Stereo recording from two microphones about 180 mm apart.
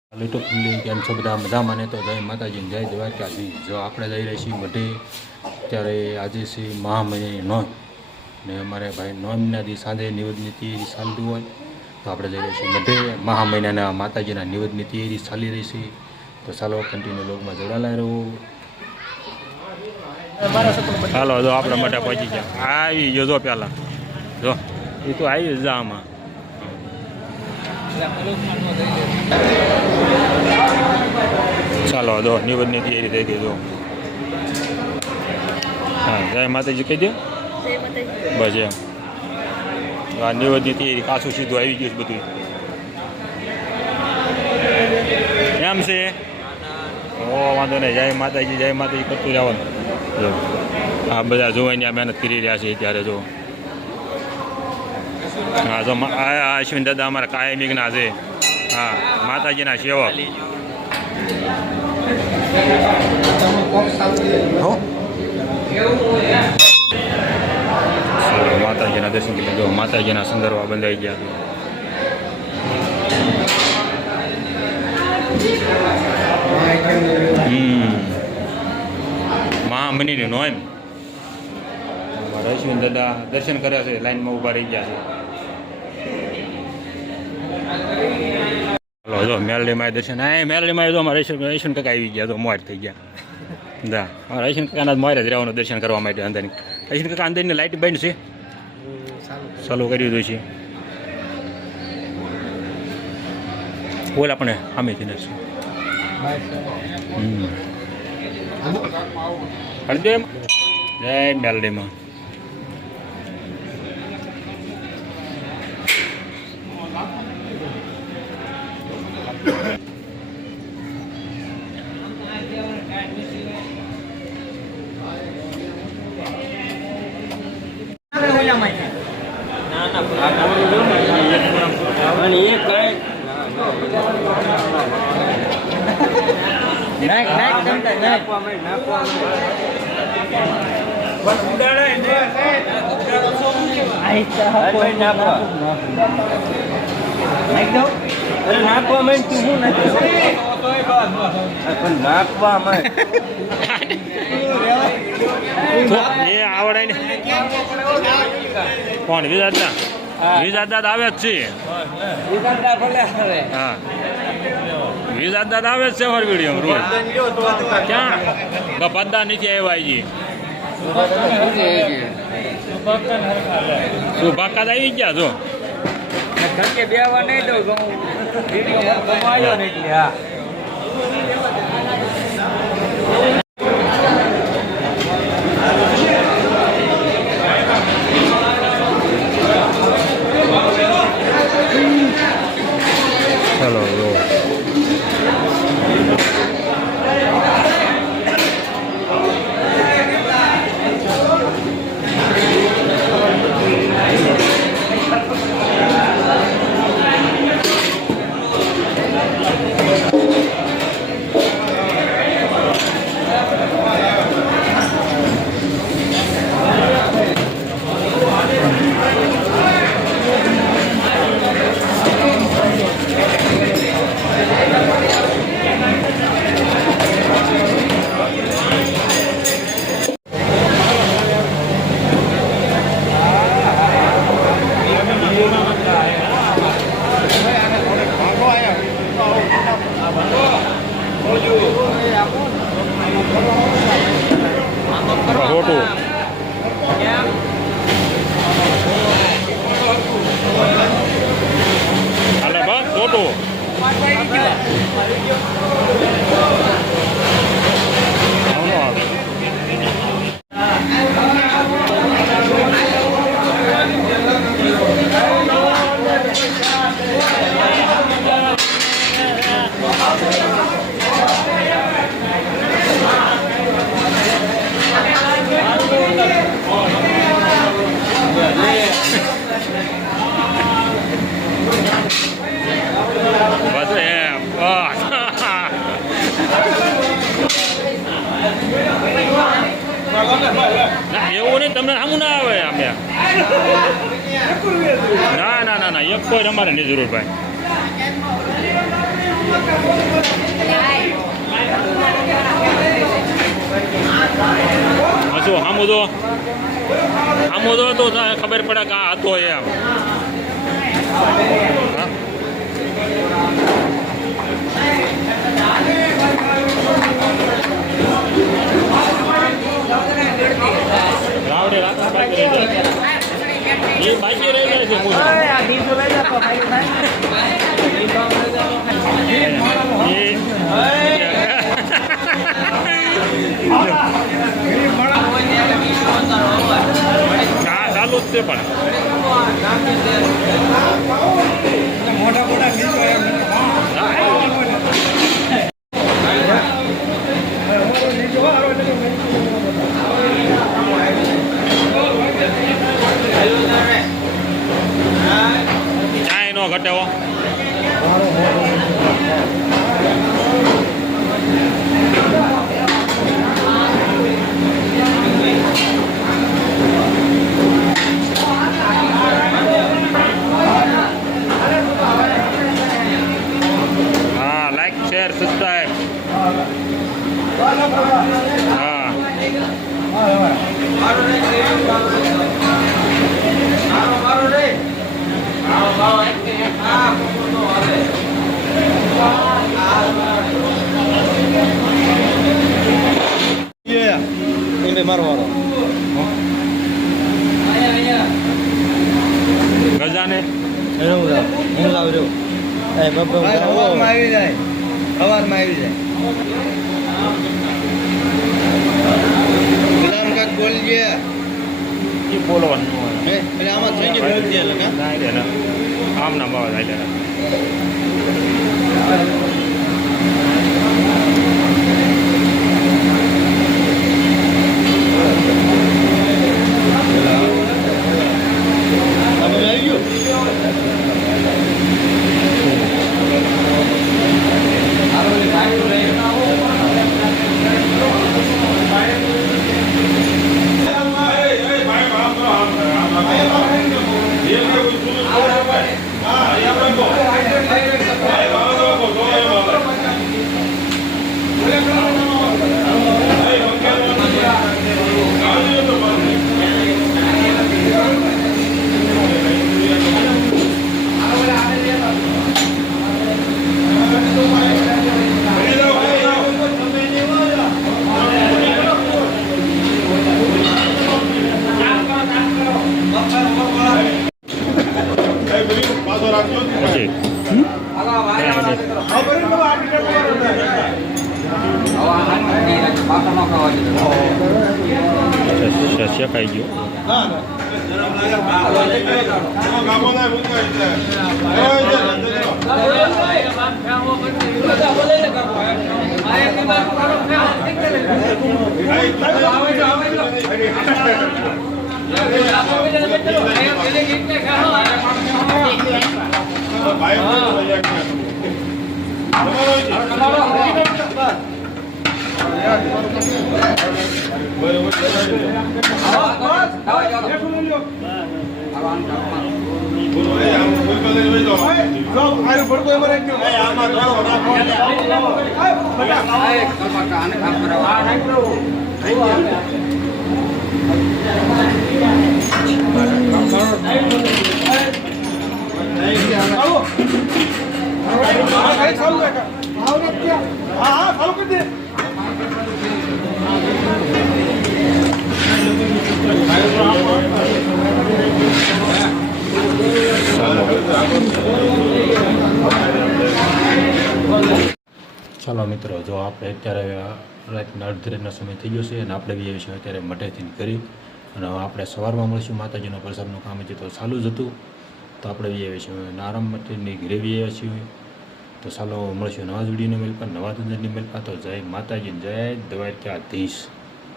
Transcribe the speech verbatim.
Hello तो family केम छो बधा मजा माने तो जय माताजी जय द्वारकाधी। जो આપણે જઈ રહી છીએ મઢે ત્યારે આજે છે મહા મહિનાની નોમ ને અમારે ભાઈ નોમના દી સાંજે નિવેદની તૈયારી ચાલતી હોય તો આપણે જઈ રહી છીએ મઢે મહા મહિનાના માતાજીના નિવેદની તૈયારી ચાલી રહી છે તો ચાલો કન્ટિન્યુ લોગમાં જોડાયેલા રહો। હાલો જો આપણે માટે પહોંચી ગયા આવી ગયો જો પહેલા જો એ તો આવી જ આમાં ચાલો દો નિવેદની તૈયારી થઈ ગઈ જો હા જય માતાજી કહી દો બસ એમ આ નિવેદની તૈયારી કાચું સીધું આવી ગયું બધું એમ છે ઓ વાંધો નહીં જય માતાજી જય માતાજી કરતું જવાનું આ બધા જોવાની આ મહેનત કરી રહ્યા છે ત્યારે જો हाँ तो अश्विन दादा अमरा कायमिकना है हाँ माताजीना सेवक माताजीना दर्शन के जो माताजीना संदर्भा बंधाई गया महामनी ने नोम अश्विन दादा दर्शन करे लाइन में उभा रही गया है। हेलो जो मेलडी माय दर्शन है मेलडी माय जो हमारे अश्विन काका आई गया तो मोर थी गया दा और अश्विन काका मोर ज रहવાનું दर्शन કરવા માટે અંદર अश्विन काका અંદર ની લાઈટ બંધ છે ચાલુ કરી દો છે બોલ આપણે સામેથી ને હમ હરદે જય મેલડી માં आवड़े कौन विजादा विजादा आवे छे विजादा भले आवे हां विजादा आवे छे हर वीडियो में रोज क्या बपदा नहीं आया जी सुभाका आई गया जो घर के बेवा नहीं दो वीडियो में कमायो नहीं એટલે हां चलो लो એવું નહીં તમને સામું ના આવે અમે ના ના ના ના એક કોઈ અમારે નહીં જરૂર ભાઈ શું આમ તો આમ તો તો ખબર પડે કે આ હતો એમ. રાવડે રાત બાકી રહી જાય છે. ચાલુ જ છે પણ મોટા મોટા ચાય નો ઘટે હો. સબસ્ક્રાઇબ હા મારો રે મારો મારો રે આવો આવો એક આ ફોટો આવે યે એને મારો મારો ગજાને હું લાવ હું લાવ રહ્યો એ બબ્બો હવામાં આવી જાય સવારમાં આવી જાય. ગુલામ કાક બોલજે એ બોલવાનું હે એટલે આમાં થઈ ગઈ બોલ દે લગા ના દે ના આમ ના બાવા જાય દે તમે આવી ગયો સસ્ય ખાઈ ગયો. ચાલો મિત્રો, જો આપણે અત્યારે રાતના અડધરેના સમય થઈ ગયો છે અને આપણે બી આવીશું અત્યારે મઠેથી કરી અને આપણે સવારમાં મળીશું. માતાજીનો પ્રસાદનું કામ હતું તો ચાલુ જ હતું તો આપણે બી આવીશું આરામથી ઘરે બી આવ્યા છીએ. તો ચાલો મળીશું નવા જોડીને મેલપા નવા ધંધાની મેલપા. તો જય માતાજી, જય દ્વારકાધીશ.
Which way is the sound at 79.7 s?
Centre (ahead or behind).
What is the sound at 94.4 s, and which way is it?
Speech, 30° left (ahead or behind).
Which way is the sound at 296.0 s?
40° left (ahead or behind).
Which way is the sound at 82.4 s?
25° right (ahead or behind).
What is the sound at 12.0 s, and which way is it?
A man's voice, centre (ahead or behind).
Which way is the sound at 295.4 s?
15° left (ahead or behind).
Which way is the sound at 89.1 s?
5° left (ahead or behind).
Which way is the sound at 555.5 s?
Centre (ahead or behind).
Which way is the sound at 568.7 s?
Centre (ahead or behind).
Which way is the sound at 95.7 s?
25° left (ahead or behind).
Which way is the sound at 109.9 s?
5° left (ahead or behind).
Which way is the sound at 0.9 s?
Centre (ahead or behind).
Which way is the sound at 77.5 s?
Centre (ahead or behind).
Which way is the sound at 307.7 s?
25° left (ahead or behind).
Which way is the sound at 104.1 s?
10° left (ahead or behind).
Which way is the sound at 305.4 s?
40° left (ahead or behind).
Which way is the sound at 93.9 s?
15° left (ahead or behind).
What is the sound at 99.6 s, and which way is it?
A man's voice, 15° left (ahead or behind).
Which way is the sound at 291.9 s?
5° right (ahead or behind).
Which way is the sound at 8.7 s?
Centre (ahead or behind).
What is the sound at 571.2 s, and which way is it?
Speech, centre (ahead or behind).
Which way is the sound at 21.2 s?
5° left (ahead or behind).